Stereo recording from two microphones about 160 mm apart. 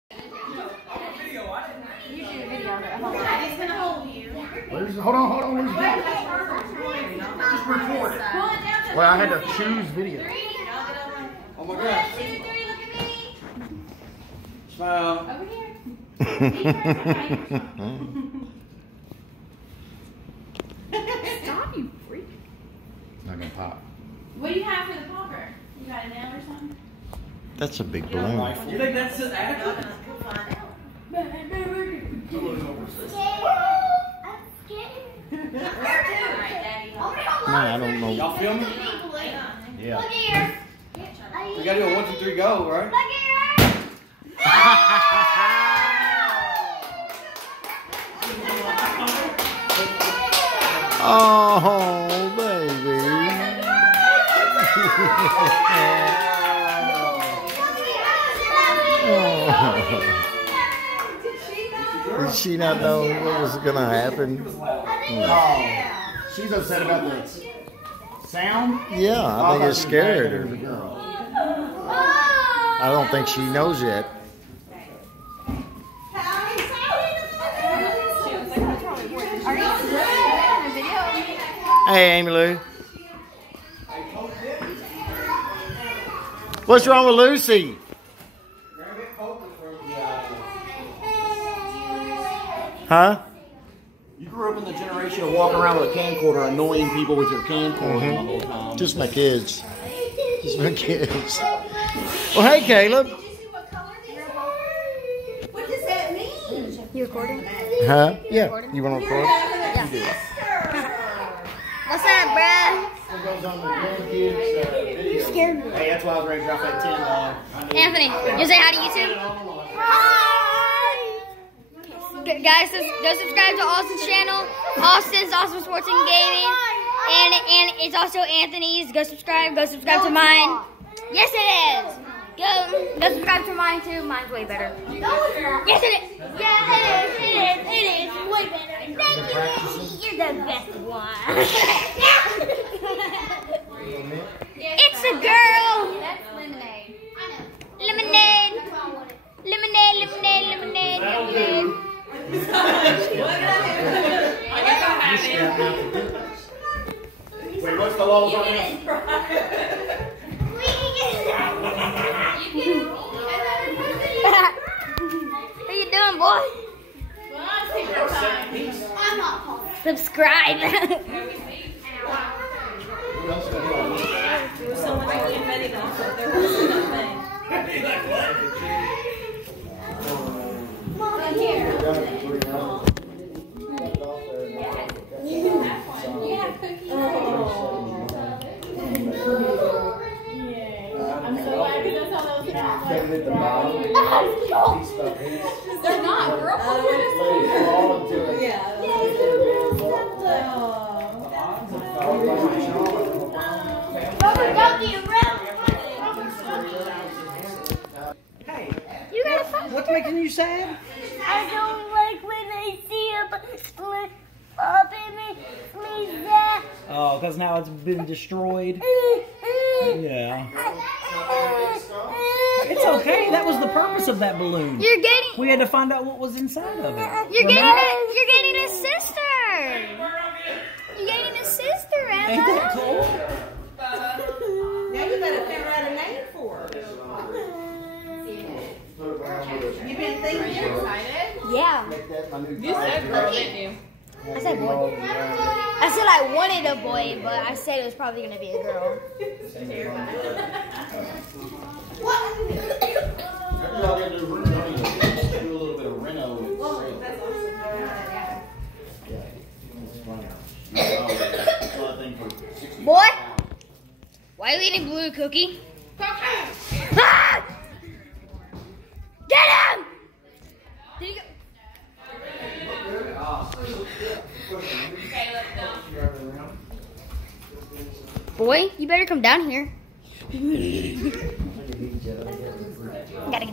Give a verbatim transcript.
I'm a video, I didn't. You do a video. He's gonna hold you. Where's, hold on, hold on. Where's the video? Just record it. Well, I had to choose video. Oh my gosh. One, two, three, look at me. Smile. Over here. Stop, you freak. Not gonna pop. What do you have for the popper? You got a nail or something? That's a big balloon. You think that's just adequate? We'll find out. I'm scared. No, I don't know. Y'all filming? Yeah. Look here. We gotta do a one, two, three, go, right? Look here. Oh, baby. Did she not know what was going to happen? Oh. She's upset about the sound? Yeah, I think it scared her. I don't think she knows yet. Hey, Amy Lou. What's wrong with Lucy? Huh? You grew up in the generation of walking around with a camcorder, annoying people with your camcorder mm-hmm. the whole time. Just my kids. Just my kids. Well, hey, Caleb. Did you see what color these are? What does that mean? You recording? Huh? Yeah. Recording? You want to record? Yeah. You do. What's up, bruh? What goes on with grandkids? Uh, you scared me. Hey, that's why I was ready to drop that ten dollars. Anthony, you say hi to YouTube? Hi! Guys, go subscribe to Austin's channel. Austin's Awesome Sports and Gaming. And, and it's also Anthony's. Go subscribe. Go subscribe to mine. Yes, it is. Go, go subscribe to mine, too. Mine's way better. Yes, it is. Yeah, it is. It is. It is. Way better. Thank you, Andy. You're the best one. It's a girl. That's lemonade. Lemonade. Lemonade, lemonade, lemonade, lemonade. I guess I have it. Wait, what's the law on this? How you doing, boy? Subscribe. So much confetti off that there wasn't nothing. Here. You have cookies. Oh. Yeah. I'm so glad because that's how those sound. They're not. We're all into it. Yeah. Rubber ducky around. Hey. You got a phone? What's making you sad? I don't like when I see a split up in me, me that. Oh, because now it's been destroyed? Yeah. It's okay. That was the purpose of that balloon. You're getting... We had to find out what was inside of it. You're getting a, you're getting a sister. You're getting a sister, Emma. Ain't that cool? Now you better figure out a name for her. You been thinking? You're excited? Yeah. You said girl, didn't you? I said boy. I said I wanted a boy, but I said it was probably going to be a girl. What? Y'all got to do a little bit of Reno. That's awesome. Yeah. Boy? Why are you eating blue cookie? Ah! Get him! Did he go? Boy, you better come down here. Gotta get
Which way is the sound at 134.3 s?
5° left (ahead or behind).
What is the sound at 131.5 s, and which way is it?
A child's voice, 5° left (ahead or behind).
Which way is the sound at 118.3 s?
25° left (ahead or behind).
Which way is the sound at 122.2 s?
10° left (ahead or behind).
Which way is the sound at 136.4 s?
20° left (ahead or behind).